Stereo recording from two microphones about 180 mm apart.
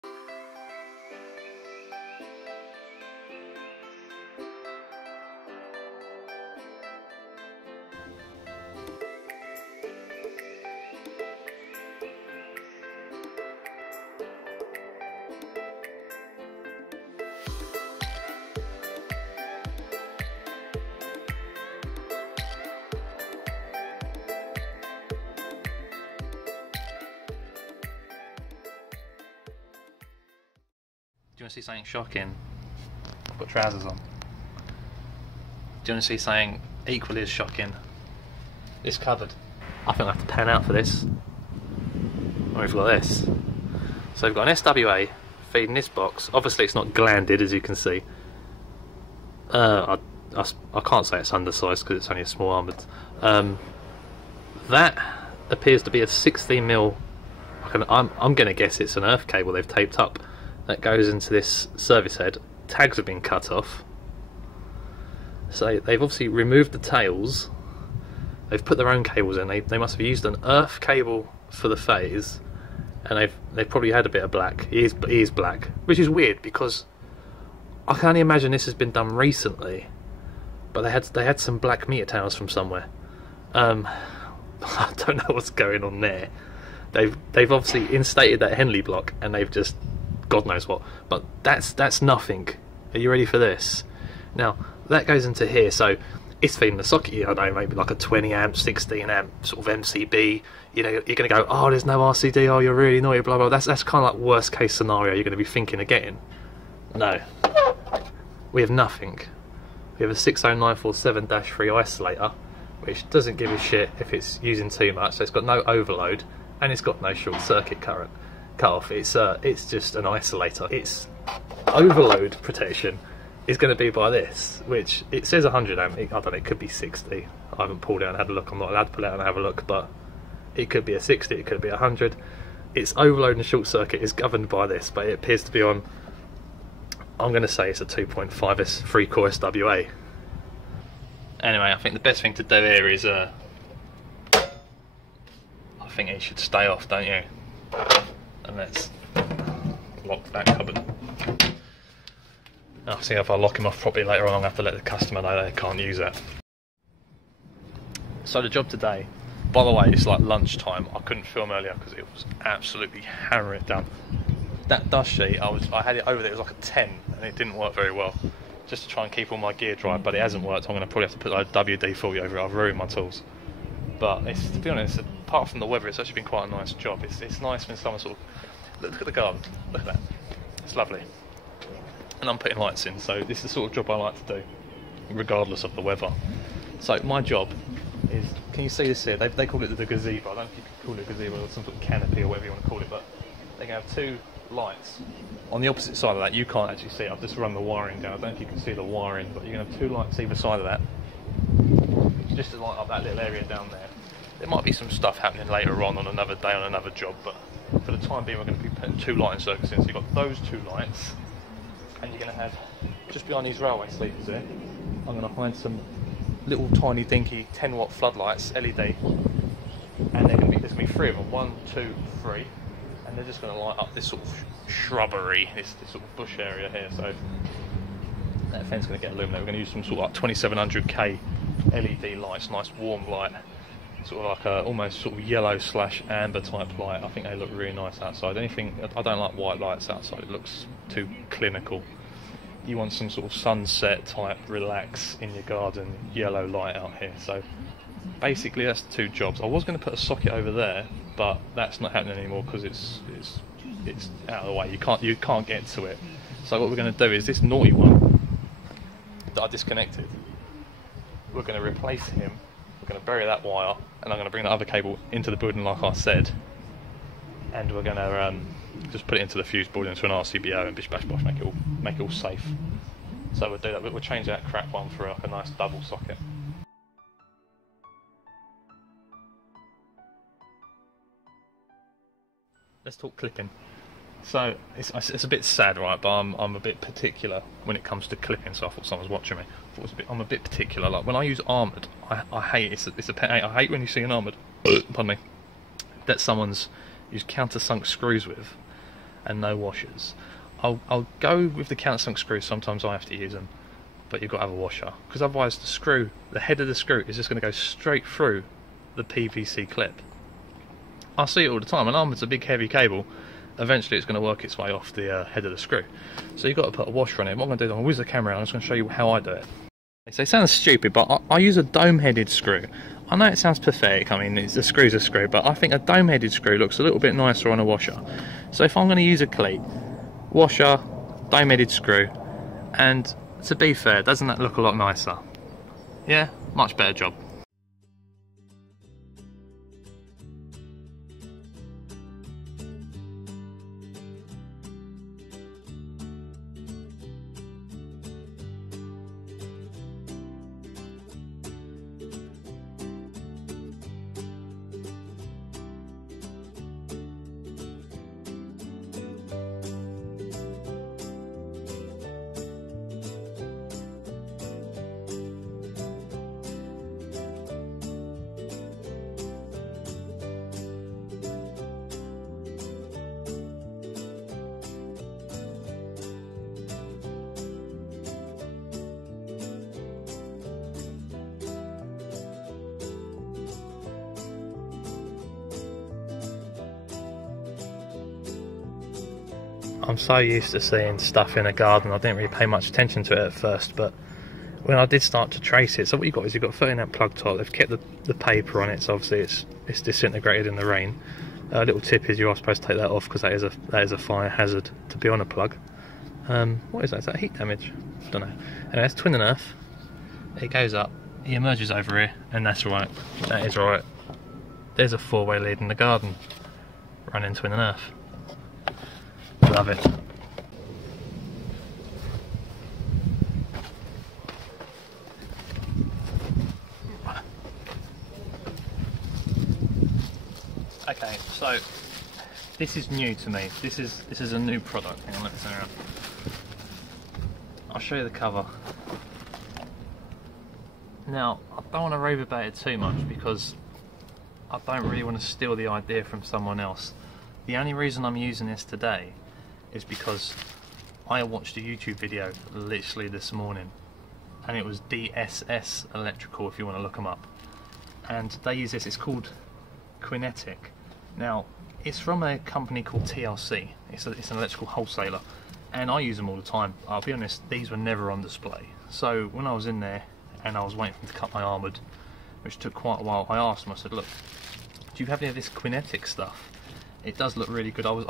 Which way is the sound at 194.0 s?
15° right (ahead or behind).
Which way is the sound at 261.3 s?
15° right (ahead or behind).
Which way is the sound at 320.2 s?
10° left (ahead or behind).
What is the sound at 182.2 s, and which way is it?
Speech, centre (ahead or behind).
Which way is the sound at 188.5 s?
20° right (ahead or behind).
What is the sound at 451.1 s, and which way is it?
Speech, centre (ahead or behind).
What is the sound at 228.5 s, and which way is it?
Speech, 15° right (ahead or behind).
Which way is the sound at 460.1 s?
Centre (ahead or behind).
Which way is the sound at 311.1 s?
5° right (ahead or behind).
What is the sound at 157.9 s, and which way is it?
Speech, 5° left (ahead or behind).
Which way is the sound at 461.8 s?
Centre (ahead or behind).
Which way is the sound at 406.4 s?
15° left (ahead or behind).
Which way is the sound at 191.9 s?
10° right (ahead or behind).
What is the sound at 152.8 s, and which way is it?
Speech, centre (ahead or behind).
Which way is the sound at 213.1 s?
25° right (ahead or behind).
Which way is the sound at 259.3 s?
20° right (ahead or behind).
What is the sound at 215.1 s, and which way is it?
A man's voice, 20° right (ahead or behind).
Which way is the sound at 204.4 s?
10° right (ahead or behind).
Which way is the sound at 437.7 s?
5° left (ahead or behind).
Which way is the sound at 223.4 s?
15° right (ahead or behind).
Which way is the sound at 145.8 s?
Centre (ahead or behind).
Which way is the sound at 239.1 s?
10° right (ahead or behind).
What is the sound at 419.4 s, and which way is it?
Speech, 5° left (ahead or behind).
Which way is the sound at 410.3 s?
Centre (ahead or behind).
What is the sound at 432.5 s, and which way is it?
Speech, 10° left (ahead or behind).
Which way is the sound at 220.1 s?
15° right (ahead or behind).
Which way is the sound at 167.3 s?
5° right (ahead or behind).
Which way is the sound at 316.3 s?
15° right (ahead or behind).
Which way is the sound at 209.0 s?
5° right (ahead or behind).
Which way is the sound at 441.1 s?
20° right (ahead or behind).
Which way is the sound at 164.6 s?
15° right (ahead or behind).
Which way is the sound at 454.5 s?
Centre (ahead or behind).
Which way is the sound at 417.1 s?
5° left (ahead or behind).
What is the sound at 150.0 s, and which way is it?
Speech, 10° left (ahead or behind).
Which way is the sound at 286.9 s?
20° right (ahead or behind).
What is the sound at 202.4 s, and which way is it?
Speech, 10° right (ahead or behind).